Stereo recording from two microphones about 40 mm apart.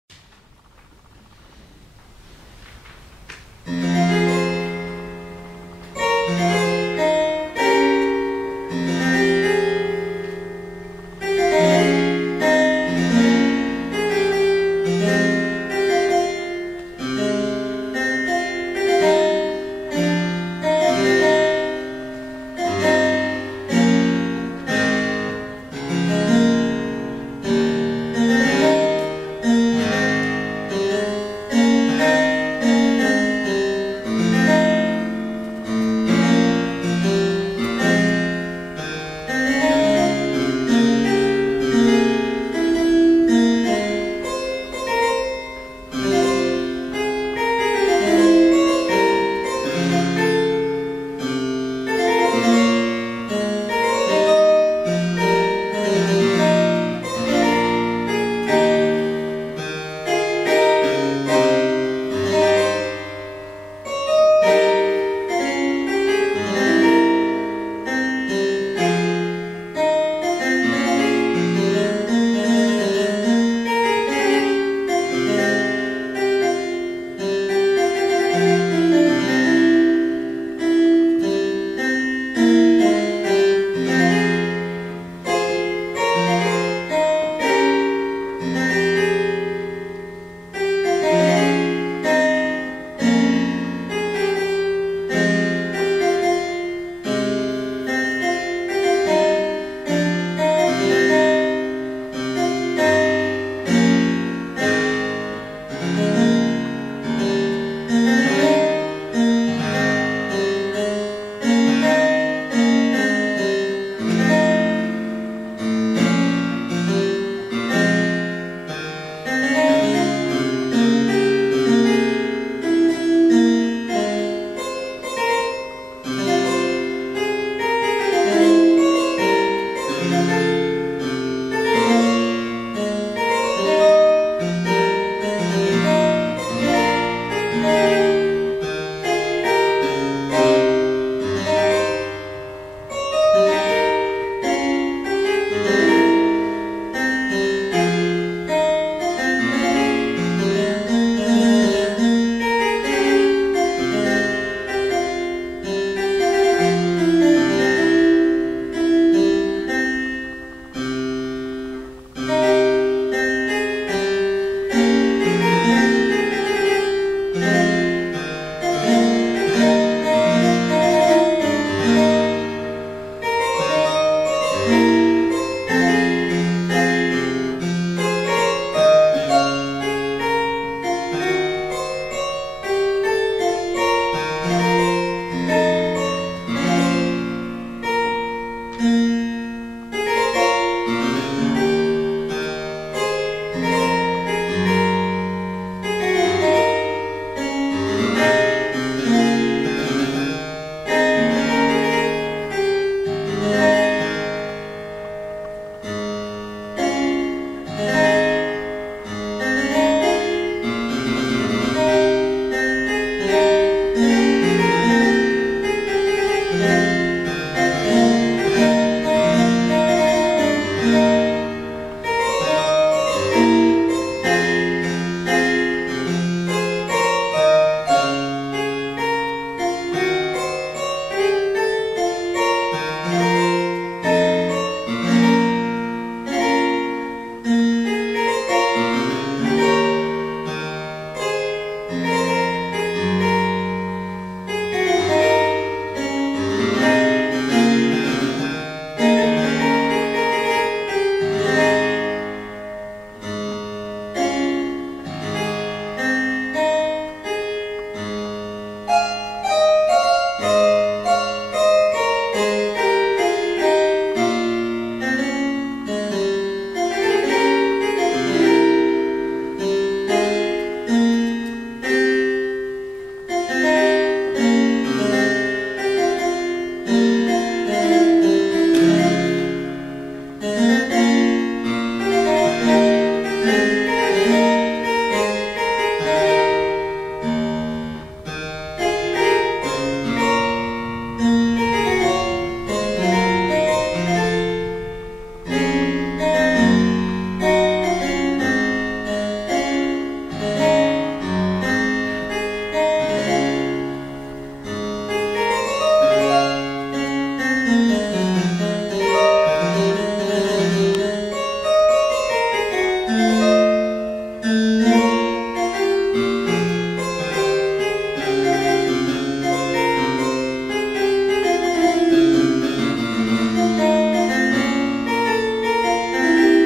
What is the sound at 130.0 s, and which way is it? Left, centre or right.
Music, centre.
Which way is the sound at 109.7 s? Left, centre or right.
Centre.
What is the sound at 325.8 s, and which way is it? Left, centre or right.
Keyboard, centre.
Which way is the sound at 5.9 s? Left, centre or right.
Centre.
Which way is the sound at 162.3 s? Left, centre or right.
Centre.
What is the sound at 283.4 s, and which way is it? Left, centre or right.
Music, centre.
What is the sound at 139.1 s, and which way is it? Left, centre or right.
Harpsichord, centre.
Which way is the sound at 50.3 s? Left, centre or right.
Centre.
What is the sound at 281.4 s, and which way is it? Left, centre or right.
Harpsichord, centre.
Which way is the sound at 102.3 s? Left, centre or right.
Centre.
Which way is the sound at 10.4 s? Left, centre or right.
Centre.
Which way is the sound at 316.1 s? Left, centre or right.
Centre.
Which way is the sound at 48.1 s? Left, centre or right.
Centre.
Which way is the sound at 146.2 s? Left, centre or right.
Centre.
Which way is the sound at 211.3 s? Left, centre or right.
Centre.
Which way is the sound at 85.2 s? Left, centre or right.
Centre.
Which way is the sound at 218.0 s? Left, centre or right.
Centre.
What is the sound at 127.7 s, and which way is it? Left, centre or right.
Harpsichord, centre.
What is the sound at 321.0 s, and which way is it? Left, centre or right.
Harpsichord, centre.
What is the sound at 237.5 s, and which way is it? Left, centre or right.
Music, centre.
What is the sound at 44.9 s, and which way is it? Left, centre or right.
Music, centre.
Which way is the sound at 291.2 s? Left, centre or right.
Centre.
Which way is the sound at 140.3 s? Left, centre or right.
Centre.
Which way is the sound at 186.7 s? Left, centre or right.
Centre.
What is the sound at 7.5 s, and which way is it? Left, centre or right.
Music, centre.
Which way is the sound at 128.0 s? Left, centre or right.
Centre.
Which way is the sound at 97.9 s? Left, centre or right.
Centre.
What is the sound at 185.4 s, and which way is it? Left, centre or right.
Music, centre.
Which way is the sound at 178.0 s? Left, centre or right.
Centre.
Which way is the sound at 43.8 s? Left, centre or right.
Right.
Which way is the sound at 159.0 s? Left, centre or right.
Centre.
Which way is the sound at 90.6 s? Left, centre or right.
Centre.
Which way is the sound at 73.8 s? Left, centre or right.
Centre.